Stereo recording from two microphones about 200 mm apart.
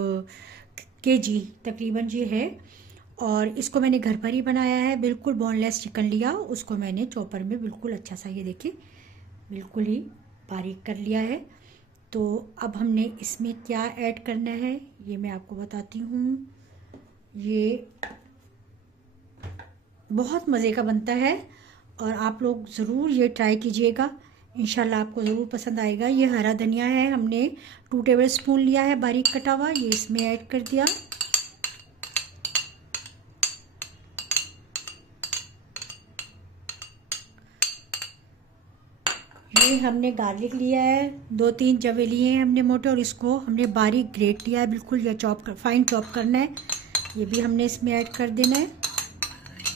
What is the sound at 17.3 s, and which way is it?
A woman's voice, 65° right (ahead or behind).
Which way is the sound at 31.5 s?
10° left (ahead or behind).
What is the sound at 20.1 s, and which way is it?
A woman's voice, 60° right (ahead or behind).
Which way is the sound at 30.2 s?
65° right (ahead or behind).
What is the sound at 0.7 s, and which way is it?
A woman's voice, 45° right (ahead or behind).